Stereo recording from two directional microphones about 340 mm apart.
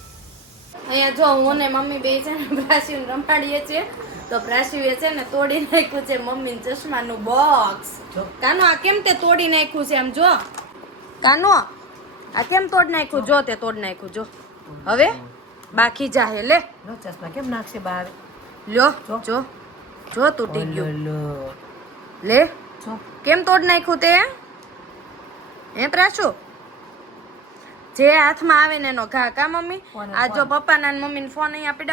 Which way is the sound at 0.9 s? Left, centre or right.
Centre.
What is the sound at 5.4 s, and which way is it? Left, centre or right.
A woman's voice, centre.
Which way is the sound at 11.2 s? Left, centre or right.
Centre.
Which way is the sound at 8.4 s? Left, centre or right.
Centre.